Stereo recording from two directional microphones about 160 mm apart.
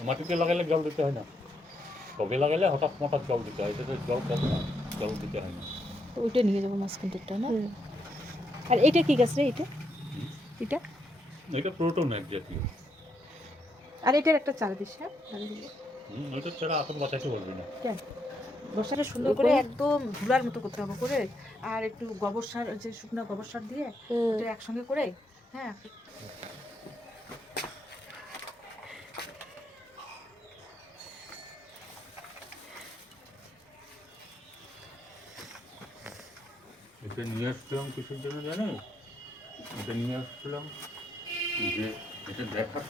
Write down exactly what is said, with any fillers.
মাটিতে লাগাইলে জল দিতে হয় না, টবে লাগাইলে হঠাৎ হঠাৎ জল দিতে হয়, এটাতে জল কম না, জল দিতে হয় না। তো ওইটা নিয়ে যাবো মাঝখানটা না। আর এটা কি গাছ রে? এটা এটা এটা প্রোটোনেট জাতীয়। আর এটার একটা চারা দিস। হ্যাঁ হুম, ওইটার চারা এখন বসাইতে পারবি না। কেন? বসাটা সুন্দর করে একদম ধুলার মতো করতে হবে করে, আর একটু গোবর সার, যে শুকনো গোবর সার দিয়ে ওটা একসঙ্গে করে। হ্যাঁ এটা নিয়ে আসছিলাম কিসের জন্য জানো? এটা নিয়ে আসছিলাম যে এটা দেখার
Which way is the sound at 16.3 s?
45° right (ahead or behind).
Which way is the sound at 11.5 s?
40° right (ahead or behind).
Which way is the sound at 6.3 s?
40° right (ahead or behind).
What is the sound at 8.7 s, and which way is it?
Speech, 45° right (ahead or behind).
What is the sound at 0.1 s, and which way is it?
Speech, 45° right (ahead or behind).